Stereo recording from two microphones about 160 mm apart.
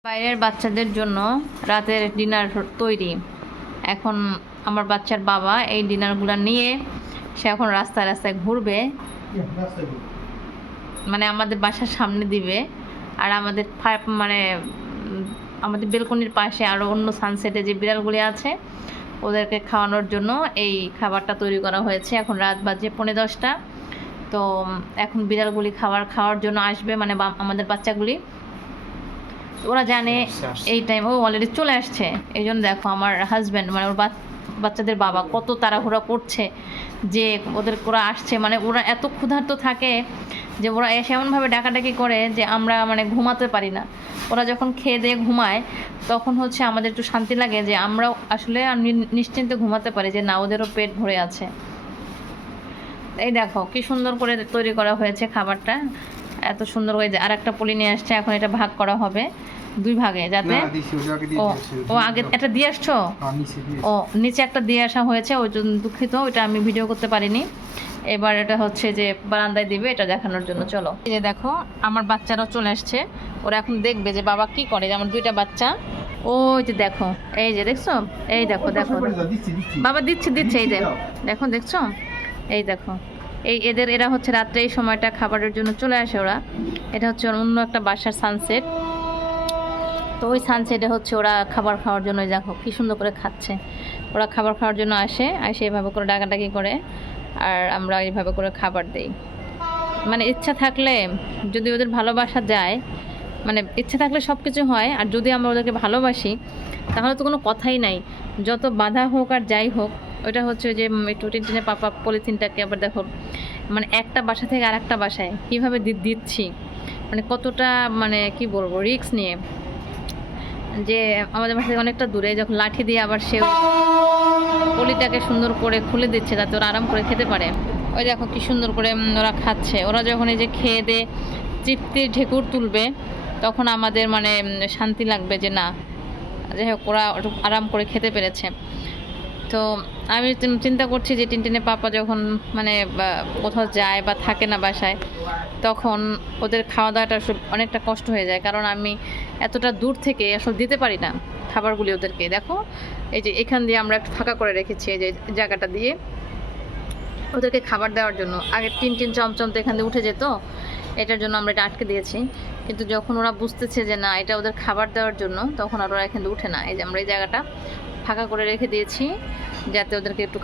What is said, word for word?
বাইরের বাচ্চাদের জন্য রাতের ডিনার তৈরি। এখন আমার বাচ্চার বাবা এই ডিনারগুলো নিয়ে সে এখন রাস্তায় রাস্তায় ঘুরবে, মানে আমাদের বাসার সামনে দিবে। আর আমাদের মানে আমাদের বেলকনির পাশে আরও অন্য সানসেটে যে বিড়ালগুলি আছে ওদেরকে খাওয়ানোর জন্য এই খাবারটা তৈরি করা হয়েছে। এখন রাত বাজে পৌনে দশটা, তো এখন বিড়ালগুলি খাবার খাওয়ার জন্য আসবে, মানে আমাদের বাচ্চাগুলি ওরা জানে এই টাইম ও অলরেডি চলে আসছে। এই জন্য দেখো আমার হাজব্যান্ড মানে ওর বাচ্চাদের বাবা কত তাড়াহুড়া করছে যে ওদের ওরা আসছে, মানে ওরা এত ক্ষুধার্ত থাকে যে ওরা এসে এমনভাবে ডাকাডাকি করে যে আমরা মানে ঘুমাতে পারি না। ওরা যখন খেয়ে দিয়ে ঘুমায় তখন হচ্ছে আমাদের একটু শান্তি লাগে যে আমরাও আসলে নিশ্চিন্তে ঘুমাতে পারি যে না ওদেরও পেট ভরে আছে। এই দেখো কি সুন্দর করে তৈরি করা হয়েছে খাবারটা, এত সুন্দর হয়ে যায়। আর একটা পলি নিয়ে আসছে, এখন এটা ভাগ করা হবে দুই ভাগে, যাতে ও ও আগে একটা দিয়ে আসছো, ও নিচে একটা দিয়ে আসা হয়েছে, ওই জন্য দুঃখিত, ওইটা আমি ভিডিও করতে পারিনি। এবার এটা হচ্ছে যে বারান্দায় দিবে, এটা দেখানোর জন্য। চলো এই যে দেখো আমার বাচ্চারাও চলে আসছে, ওরা এখন দেখবে যে বাবা কি করে। যেমন দুইটা বাচ্চা, ওই যে দেখো, এই যে দেখছো, এই দেখো দেখো বাবা দিচ্ছে দিচ্ছে এই দেখো দেখো দেখছো, এই দেখো এই এদের এরা হচ্ছে রাত্রে এই সময়টা খাবারের জন্য চলে আসে ওরা। এটা হচ্ছে অন্য একটা বাসার সানসেট, তো ওই সানসেটে হচ্ছে ওরা খাবার খাওয়ার জন্য দেখো কি সুন্দর করে খাচ্ছে। ওরা খাবার খাওয়ার জন্য আসে, আসে এভাবে করে ডাকাডাকি করে, আর আমরা এইভাবে করে খাবার দেই। মানে ইচ্ছা থাকলে যদি ওদের ভালোবাসা যায়, মানে ইচ্ছা থাকলে সব কিছু হয়। আর যদি আমরা ওদেরকে ভালোবাসি তাহলে তো কোনো কথাই নাই, যত বাধা হোক আর যাই হোক। ওইটা হচ্ছে যে একটু টেনে পাপা পলিথিনটাকে আবার দেখো মানে একটা বাসা থেকে আর একটা বাসায় কীভাবে দিচ্ছি, মানে কতটা মানে কি বলবো রিস্ক নিয়ে, যে আমাদের বাসা থেকে অনেকটা দূরে, যখন লাঠি দিয়ে আবার সে পলিটাকে সুন্দর করে খুলে দিচ্ছে যাতে ওরা আরাম করে খেতে পারে। ওই দেখো কি সুন্দর করে ওরা খাচ্ছে। ওরা যখন এই যে খেয়ে দিয়ে তৃপ্তির ঢেকুর তুলবে তখন আমাদের মানে শান্তি লাগবে যে না যাই হোক ওরা আরাম করে খেতে পেরেছে। তো আমি চিন্তা করছি যে টিনটিনে পাপা যখন মানে কোথাও যায় বা থাকে না বাসায়, তখন ওদের খাওয়া দাওয়াটা অনেকটা কষ্ট হয়ে যায়, কারণ আমি এতটা দূর থেকে আসলে দিতে পারি না খাবারগুলি ওদেরকে। দেখো এই যে এখান দিয়ে আমরা একটু ফাঁকা করে রেখেছি এই যে জায়গাটা দিয়ে ওদেরকে খাবার দেওয়ার জন্য। আগে টিন টিন চমচম তো এখান দিয়ে উঠে যেত, এটার জন্য আমরা এটা আটকে দিয়েছি। কিন্তু যখন ওরা বুঝতেছে যে না এটা ওদের খাবার দেওয়ার জন্য, তখন আর ওরা এখান থেকে উঠে না। এই যে আমরা এই জায়গাটা ফাঁকা করে রেখে দিয়েছি যাতে ওদেরকে একটু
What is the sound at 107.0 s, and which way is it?
A woman's voice, 30° left (ahead or behind).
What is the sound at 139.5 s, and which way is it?
Speech, 30° left (ahead or behind).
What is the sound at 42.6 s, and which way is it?
A woman's voice, 20° left (ahead or behind).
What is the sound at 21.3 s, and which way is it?
A woman's voice, 25° left (ahead or behind).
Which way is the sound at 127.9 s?
25° left (ahead or behind).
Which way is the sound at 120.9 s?
25° left (ahead or behind).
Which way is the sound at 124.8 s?
25° left (ahead or behind).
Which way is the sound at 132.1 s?
30° left (ahead or behind).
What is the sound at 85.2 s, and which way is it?
Speech, 20° left (ahead or behind).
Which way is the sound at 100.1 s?
30° left (ahead or behind).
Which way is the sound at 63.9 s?
20° left (ahead or behind).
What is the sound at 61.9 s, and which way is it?
A woman's voice, 20° left (ahead or behind).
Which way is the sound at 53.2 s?
15° left (ahead or behind).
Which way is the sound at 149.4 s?
30° left (ahead or behind).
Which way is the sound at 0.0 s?
5° left (ahead or behind).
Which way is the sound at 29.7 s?
15° left (ahead or behind).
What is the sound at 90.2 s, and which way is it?
A woman's voice, 30° left (ahead or behind).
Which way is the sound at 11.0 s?
15° left (ahead or behind).